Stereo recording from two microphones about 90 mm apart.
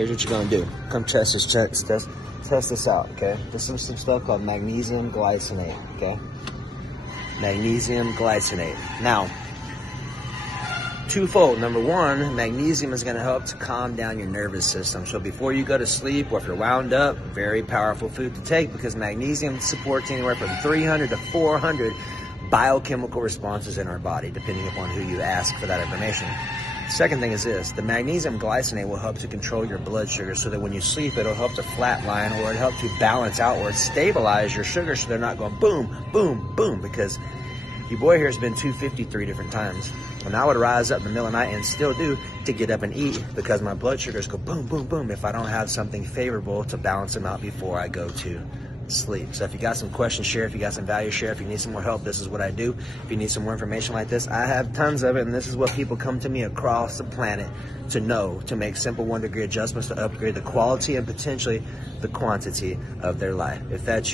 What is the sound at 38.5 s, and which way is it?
Speech, 30° right (ahead or behind).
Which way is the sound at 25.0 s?
40° right (ahead or behind).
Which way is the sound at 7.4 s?
30° right (ahead or behind).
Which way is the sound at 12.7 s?
25° right (ahead or behind).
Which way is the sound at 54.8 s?
Centre (ahead or behind).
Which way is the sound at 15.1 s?
20° right (ahead or behind).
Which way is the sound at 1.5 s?
35° right (ahead or behind).